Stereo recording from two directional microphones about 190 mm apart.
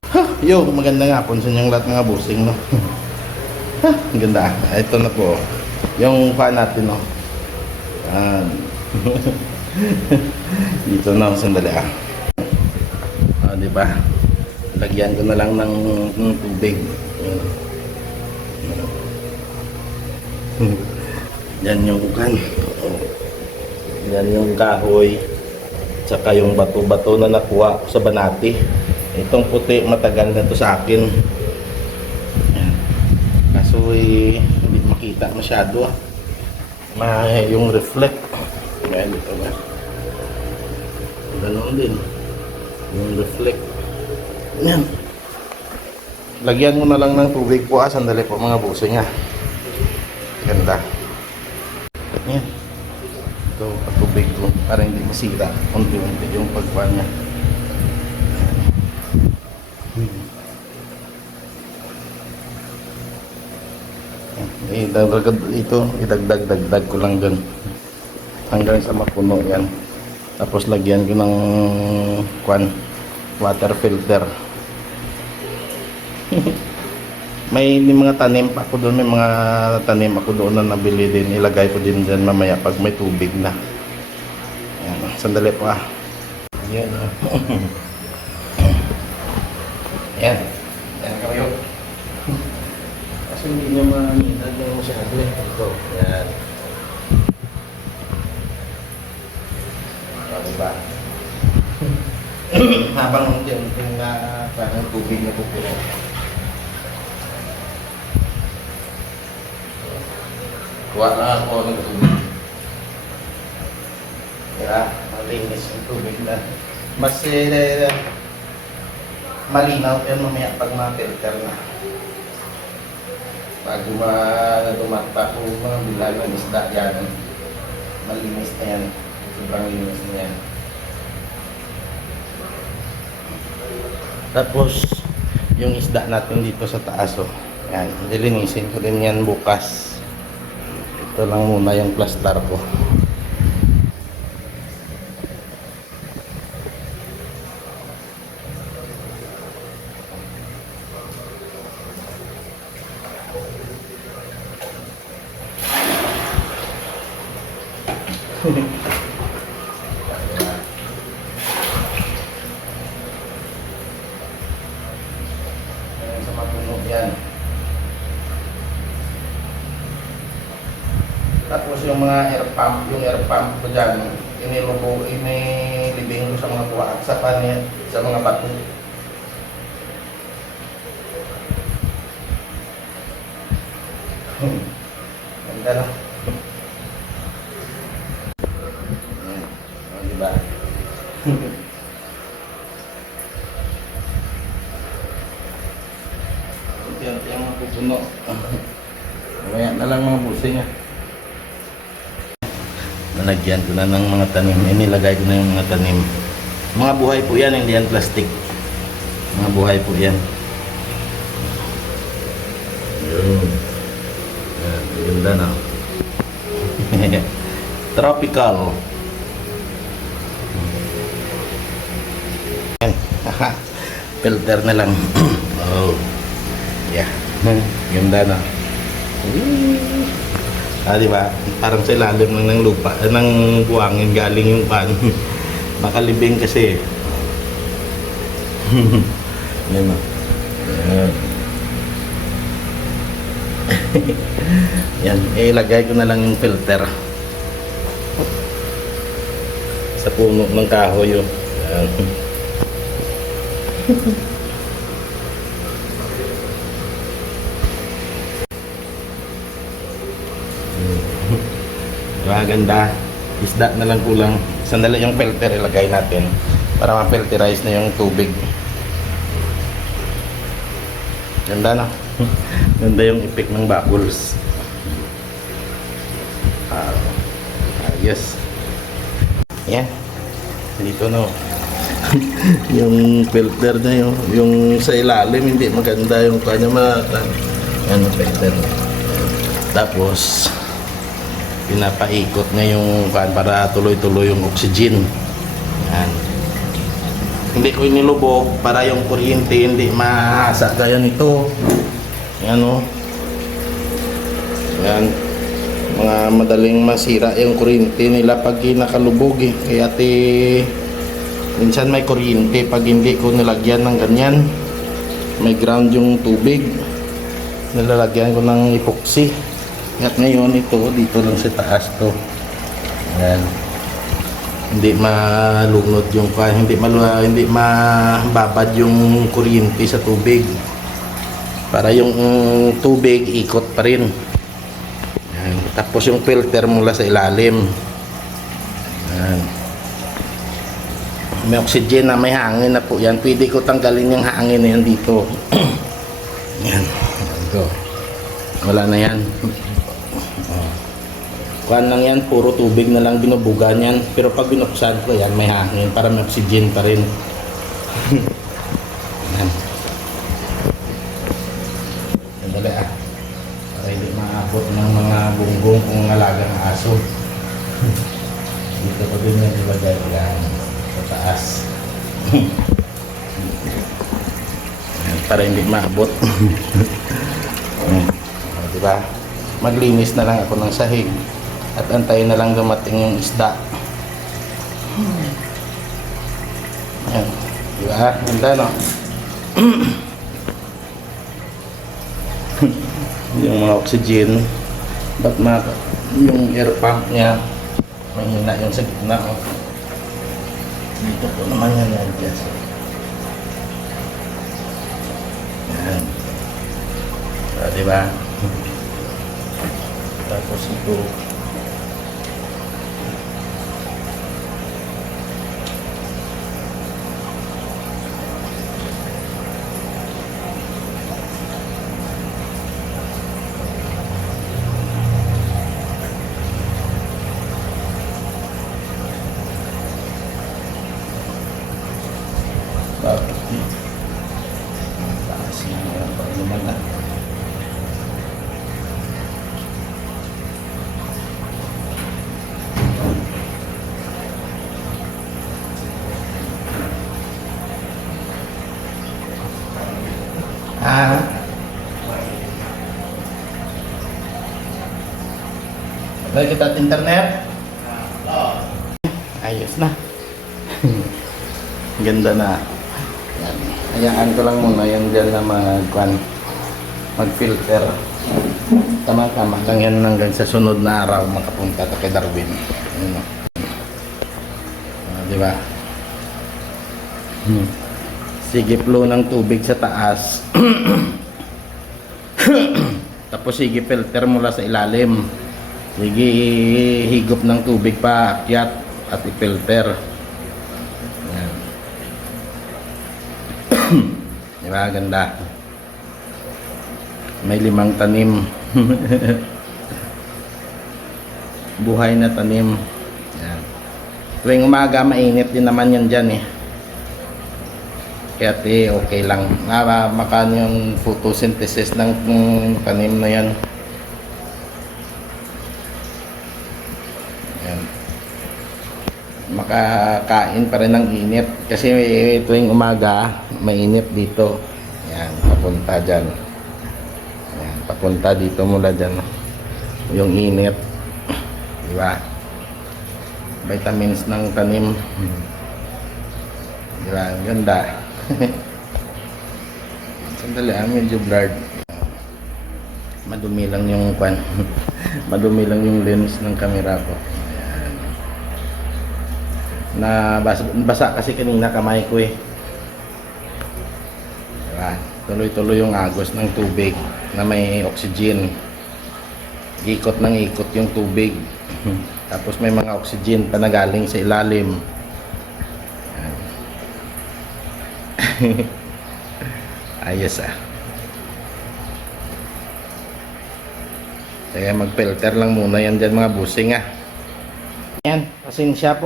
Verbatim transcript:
Huh, yo, maganda nga po sa inyong lahat mga busing, no? Huh, ganda. Ito na po. Yung fan natin, no? Yan. Dito na, sandali ah. Ah, diba? Lagyan ko na lang ng, ng tubig. Yan yung kan. Yan yung kahoy. Tsaka yung bato-bato na nakuha ko sa banati. Itong puti, matagal na to sa akin. Kaso eh, hindi makita masyado ah. Ma, yung reflect. Ayan, dito ba? Ganon din. Yung reflect. Ayan. Lagyan mo na lang ng tubig po ah. Sandali po mga busing ah. Ganda. Ayan. Ito, patubig ko. Para hindi masira. Unti-unti yung pagkuha niya. Idagdag ito, idagdag-dagdag ko lang dyan hanggang sa mapuno yan. Tapos lagyan ko ng kwan, water filter. May mga tanim pa ako doon, may mga tanim ako doon na nabili din. Ilagay ko din dyan mamaya pag may tubig na. Ayan, sandali po ah. Ayan. Ayan. Ayan kayo. Kasi hindi nyo maminag na yung masyado eh. Ito. Ayan. O, diba? Habang unti-unti na parang tubig na pupuno. Kuha na ako ng tubig. Kaya, malinis yung tubig na. Mas eh, malinaw yan mamaya pag ma-filter na. Pag dumata po mga bilang ng isda yan, malinis na yan. Sobrang linis na yan. Tapos, yung isda natin dito sa taas, oh. Yan, nilinisin ko din yan bukas. Ito lang muna yung plaster ko. Ayan sa mapuno yan. Tapos yung mga air pump, yung air pump ko dyan, inilubo, inilibing ko sa mga tuwa at sa panit, sa mga bato. Hmm. Ganda na. Hmm. O, diba? Unti-unti ang mapupuno. Mamaya na lang mga busing ah. Nalagyan ko na ng mga tanim. Inilagay ko na yung mga tanim. Mga buhay po yan, hindi yan plastic. Mga buhay po yan. Yun. Yan, ganda na. Tropical. Filter na lang. Oh. Yeah. Ganda na. Ah, di ba? Parang sa ilalim ng, ng lupa, ng buwangin galing yung pan. Makalibing kasi. Yan mo. Yan. Ilagay ko na lang yung filter sa puno ng kahoy. Yan. Ganda. Isda na lang kulang. Sandali yung filter ilagay natin para ma-filterize na yung tubig. Ganda na. Ganda yung effect ng bubbles. Ah, yes. Yan. Dito no. Yung filter na yung, yung sa ilalim hindi maganda yung kanya ma ano filter. Tapos pinapaikot niya yung kan para tuloy-tuloy yung oxygen. Yan. Hindi ko inilubog para yung kuryente hindi mahasa gaya nito. Yan o. Yan. Mga madaling masira yung kuryente nila pag nakalubog eh. Kaya te, minsan may kuryente pag hindi ko nilagyan ng ganyan. May ground yung tubig. Nilalagyan ko ng epoxy. At ngayon ito, dito lang sa taas to. Yan. Hindi malunod yung hindi malwa, hindi mababad yung kuryente sa tubig. Para yung um, tubig ikot pa rin. Yan. Tapos yung filter mula sa ilalim. Yan. May oxygen na may hangin na po yan. Pwede ko tanggalin yung hangin na yan dito. Yan. Ito. Wala na yan. Kuhan lang yan, puro tubig na lang binubugan yan. Pero pag binuksan ko yan, may hangin para may oxygen pa rin. Yan. Yan dali ah. Para hindi maabot ng mga bunggong kung alagang aso. Dito ko din yan ilagay lang sa taas. Yan, para hindi maabot. O, diba? Maglinis na lang ako ng sahig. At antayin na lang dumating yung isda. Ayan. Diba? Ganda, no? Yung mga oxygen. Ba't ma yung air pump niya mahina yung sa gitna. Oh. Dito po naman yan. Ayan. So, diba? Tapos ito. Bakit eh? Taas na pa naman ah. Ah. Lagi kita internet. Ayos na. Ganda na. Yan. Hayaan ko lang muna yan dyan na mag mag-filter. Tama-tama lang yan hanggang sa sunod na araw makapunta ta kay Darwin. Ano? Uh, diba? Hmm. Sige flow ng tubig sa taas. Tapos sige filter mula sa ilalim. Sige higop ng tubig pa akyat at i-filter. Yan. Diba ganda? May limang tanim. Buhay na tanim. Yan. Tuwing umaga mainit din naman yan dyan eh. Kaya te, okay lang. Ah, makan yung photosynthesis ng, ng tanim na yan. Yan. Makakain pa rin ng init. Kasi tuwing umaga, mainit dito. Yan, papunta dyan. Yan, papunta dito mula dyan. Yung init. Diba? Vitamins ng tanim. Diba? Ganda. Sandali ah, medyo blurred. Madumi lang yung pan. Madumi lang yung lens ng camera ko. Ayan. Na basa, basa kasi kanina kamay ko eh. Diba? Tuloy-tuloy yung agos ng tubig na may oxygen. Ikot ng ikot yung tubig. Tapos may mga oxygen pa na galing sa ilalim. Ayos ah. Kaya mag-filter lang muna yan dyan mga busing ah. Yan, pasensya po.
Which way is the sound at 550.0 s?
5° left (ahead or behind).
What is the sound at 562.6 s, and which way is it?
A man's voice, centre (ahead or behind).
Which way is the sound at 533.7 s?
Centre (ahead or behind).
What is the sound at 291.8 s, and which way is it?
Speech, centre (ahead or behind).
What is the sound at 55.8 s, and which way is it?
Speech, 5° right (ahead or behind).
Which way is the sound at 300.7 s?
15° right (ahead or behind).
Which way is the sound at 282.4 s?
Centre (ahead or behind).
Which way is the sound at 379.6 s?
Centre (ahead or behind).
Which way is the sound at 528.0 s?
Centre (ahead or behind).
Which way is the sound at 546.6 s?
Centre (ahead or behind).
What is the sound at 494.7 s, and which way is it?
A man's voice, 5° left (ahead or behind).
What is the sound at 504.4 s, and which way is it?
A man's voice, centre (ahead or behind).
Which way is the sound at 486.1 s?
5° left (ahead or behind).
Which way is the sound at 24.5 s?
10° left (ahead or behind).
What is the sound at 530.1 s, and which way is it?
A man's voice, 10° right (ahead or behind).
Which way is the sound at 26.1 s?
Centre (ahead or behind).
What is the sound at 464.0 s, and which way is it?
Speech, 10° right (ahead or behind).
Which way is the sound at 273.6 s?
5° left (ahead or behind).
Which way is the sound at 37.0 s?
5° left (ahead or behind).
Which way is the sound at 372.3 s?
50° left (ahead or behind).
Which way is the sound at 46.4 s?
10° right (ahead or behind).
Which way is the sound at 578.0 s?
5° right (ahead or behind).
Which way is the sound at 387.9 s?
5° right (ahead or behind).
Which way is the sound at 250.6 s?
10° left (ahead or behind).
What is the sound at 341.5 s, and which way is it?
Speech, 5° right (ahead or behind).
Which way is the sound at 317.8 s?
5° right (ahead or behind).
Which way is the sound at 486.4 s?
5° left (ahead or behind).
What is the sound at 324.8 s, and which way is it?
Speech, 5° right (ahead or behind).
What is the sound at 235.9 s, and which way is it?
A man's voice, centre (ahead or behind).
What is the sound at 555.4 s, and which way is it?
Speech, centre (ahead or behind).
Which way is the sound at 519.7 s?
5° right (ahead or behind).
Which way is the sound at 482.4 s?
5° left (ahead or behind).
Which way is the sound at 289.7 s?
Centre (ahead or behind).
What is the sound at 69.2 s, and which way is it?
Speech, 20° left (ahead or behind).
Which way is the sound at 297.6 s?
Centre (ahead or behind).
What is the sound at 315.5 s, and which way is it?
A man's voice, 5° right (ahead or behind).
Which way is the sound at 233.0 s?
Centre (ahead or behind).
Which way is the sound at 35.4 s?
30° left (ahead or behind).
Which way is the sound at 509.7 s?
Centre (ahead or behind).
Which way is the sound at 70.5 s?
Centre (ahead or behind).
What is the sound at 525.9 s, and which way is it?
A man's voice, centre (ahead or behind).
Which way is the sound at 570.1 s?
Centre (ahead or behind).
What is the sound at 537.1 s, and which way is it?
Speech, centre (ahead or behind).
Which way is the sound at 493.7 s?
10° left (ahead or behind).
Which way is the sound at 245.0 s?
Centre (ahead or behind).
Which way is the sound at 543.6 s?
Centre (ahead or behind).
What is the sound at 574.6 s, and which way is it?
A man's voice, centre (ahead or behind).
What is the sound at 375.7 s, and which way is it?
Speech, centre (ahead or behind).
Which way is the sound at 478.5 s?
5° left (ahead or behind).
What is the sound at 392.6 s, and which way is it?
Speech, centre (ahead or behind).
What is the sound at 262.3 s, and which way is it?
A man's voice, 5° right (ahead or behind).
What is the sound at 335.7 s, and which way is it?
Speech, centre (ahead or behind).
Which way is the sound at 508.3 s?
5° left (ahead or behind).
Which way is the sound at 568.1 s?
Centre (ahead or behind).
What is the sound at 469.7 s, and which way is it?
Speech, 15° right (ahead or behind).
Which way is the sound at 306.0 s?
Centre (ahead or behind).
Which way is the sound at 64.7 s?
Centre (ahead or behind).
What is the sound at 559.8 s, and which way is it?
A man's voice, centre (ahead or behind).